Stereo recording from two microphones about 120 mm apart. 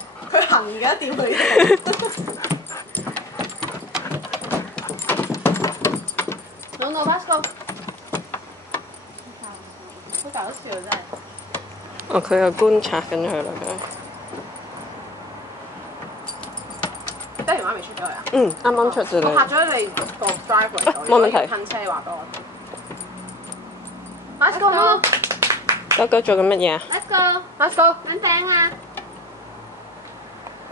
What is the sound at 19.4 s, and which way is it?
Speech, 25° right (ahead or behind).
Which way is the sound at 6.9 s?
25° right (ahead or behind).